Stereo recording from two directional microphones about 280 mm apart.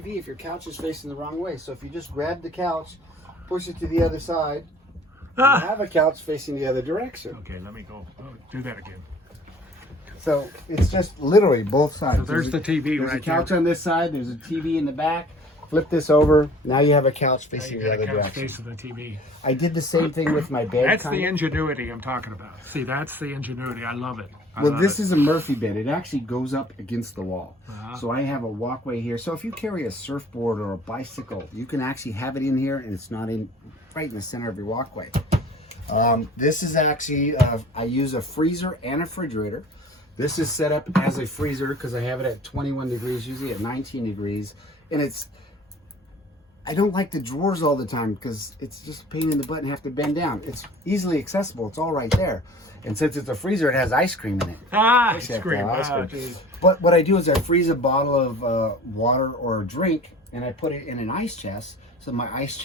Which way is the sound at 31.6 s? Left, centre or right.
Centre.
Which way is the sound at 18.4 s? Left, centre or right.
Centre.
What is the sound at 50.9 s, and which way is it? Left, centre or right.
Speech, centre.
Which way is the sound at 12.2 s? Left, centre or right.
Centre.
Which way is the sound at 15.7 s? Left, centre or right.
Centre.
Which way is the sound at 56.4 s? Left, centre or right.
Left.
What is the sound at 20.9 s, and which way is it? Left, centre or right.
A man's voice, centre.